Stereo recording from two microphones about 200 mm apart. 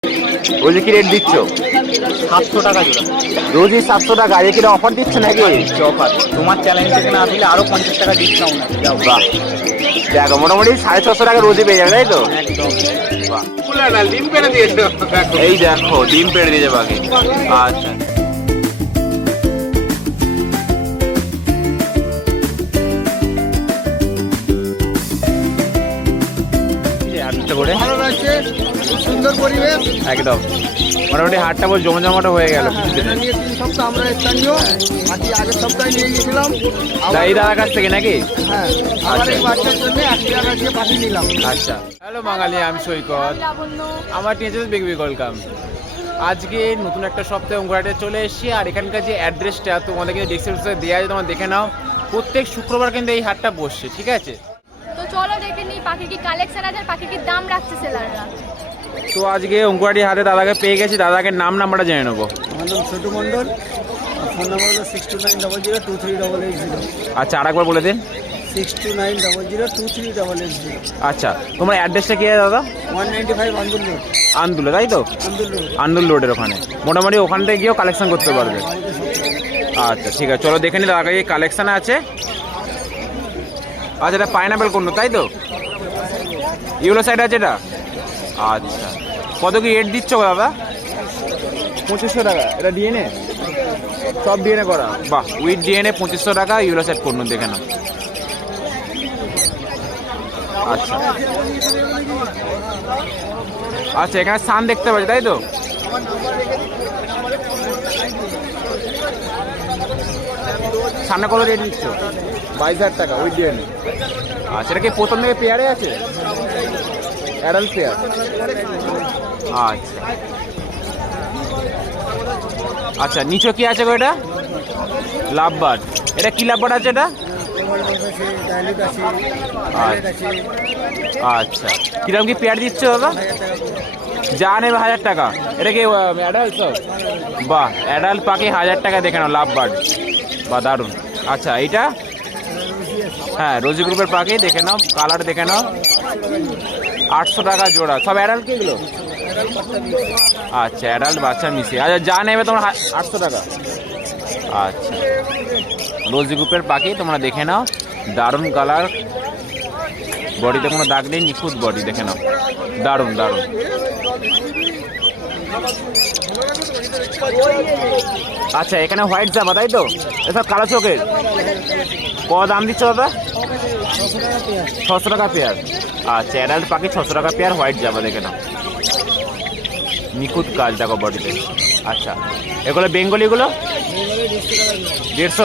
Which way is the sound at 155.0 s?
45° right (ahead or behind).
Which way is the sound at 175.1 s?
20° right (ahead or behind).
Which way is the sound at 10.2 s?
20° right (ahead or behind).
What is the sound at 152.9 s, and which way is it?
Speech, 20° right (ahead or behind).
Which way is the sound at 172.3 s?
10° right (ahead or behind).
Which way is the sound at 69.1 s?
55° right (ahead or behind).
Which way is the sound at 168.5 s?
10° right (ahead or behind).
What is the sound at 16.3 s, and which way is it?
Speech, 10° right (ahead or behind).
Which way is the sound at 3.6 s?
15° right (ahead or behind).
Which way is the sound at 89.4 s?
Centre (ahead or behind).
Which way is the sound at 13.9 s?
Centre (ahead or behind).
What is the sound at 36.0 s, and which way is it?
Speech, 5° right (ahead or behind).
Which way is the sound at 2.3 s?
25° left (ahead or behind).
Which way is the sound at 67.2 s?
5° left (ahead or behind).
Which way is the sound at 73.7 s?
50° right (ahead or behind).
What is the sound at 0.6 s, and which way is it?
Speech, 10° right (ahead or behind).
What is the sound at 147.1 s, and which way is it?
Speech, 5° right (ahead or behind).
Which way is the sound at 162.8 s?
5° right (ahead or behind).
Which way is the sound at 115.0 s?
15° right (ahead or behind).